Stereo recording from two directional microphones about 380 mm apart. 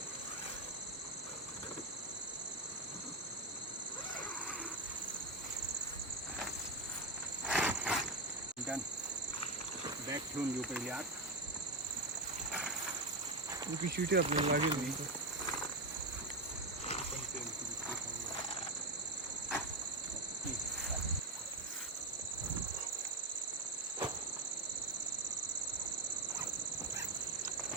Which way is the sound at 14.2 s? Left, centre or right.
Centre.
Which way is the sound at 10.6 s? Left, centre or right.
Centre.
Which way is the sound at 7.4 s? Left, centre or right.
Centre.